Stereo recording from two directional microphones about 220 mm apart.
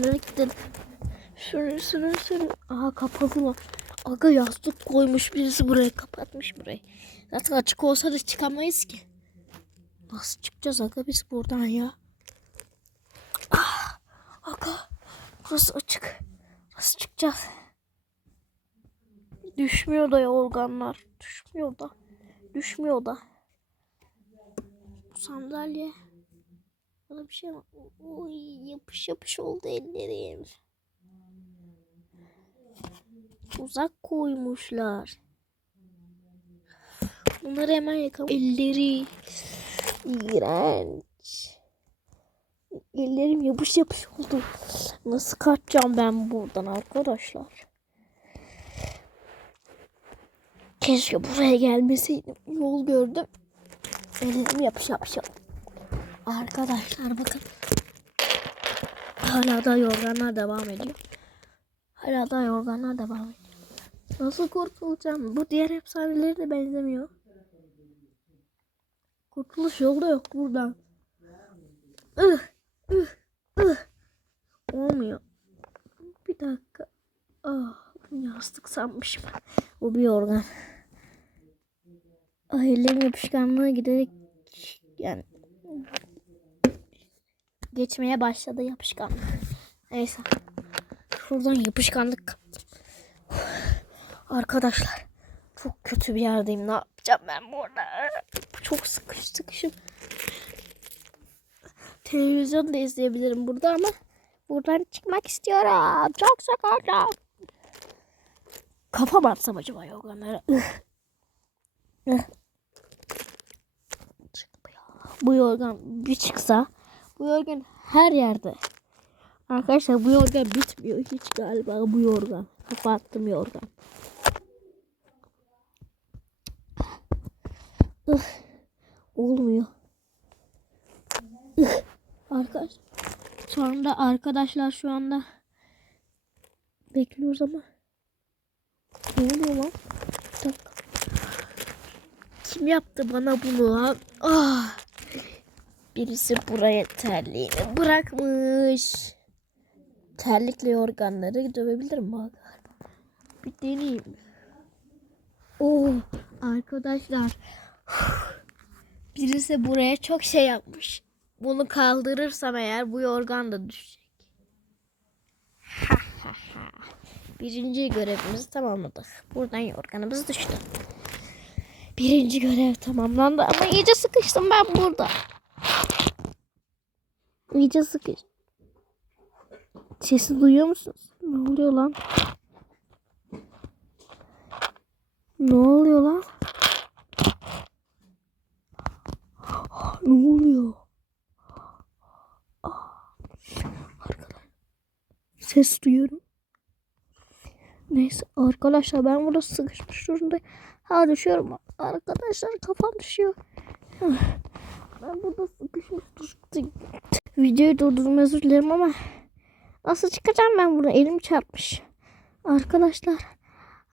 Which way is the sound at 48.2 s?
5° left (ahead or behind).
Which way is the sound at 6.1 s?
10° left (ahead or behind).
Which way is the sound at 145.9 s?
20° left (ahead or behind).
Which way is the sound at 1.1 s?
5° right (ahead or behind).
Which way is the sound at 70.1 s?
45° right (ahead or behind).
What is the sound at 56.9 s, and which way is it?
Speech, 40° left (ahead or behind).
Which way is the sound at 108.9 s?
5° left (ahead or behind).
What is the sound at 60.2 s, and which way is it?
Speech, 15° left (ahead or behind).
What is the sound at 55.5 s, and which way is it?
Music, 55° right (ahead or behind).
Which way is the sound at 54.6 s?
20° right (ahead or behind).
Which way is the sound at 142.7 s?
65° right (ahead or behind).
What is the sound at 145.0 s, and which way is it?
Biting, 15° left (ahead or behind).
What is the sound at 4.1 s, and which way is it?
Speech, 5° left (ahead or behind).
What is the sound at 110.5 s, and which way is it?
Speech, 10° right (ahead or behind).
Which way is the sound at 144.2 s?
Centre (ahead or behind).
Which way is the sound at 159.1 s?
35° left (ahead or behind).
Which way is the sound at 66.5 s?
5° left (ahead or behind).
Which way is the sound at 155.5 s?
10° left (ahead or behind).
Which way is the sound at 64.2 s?
10° left (ahead or behind).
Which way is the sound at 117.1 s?
Centre (ahead or behind).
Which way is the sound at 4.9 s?
25° left (ahead or behind).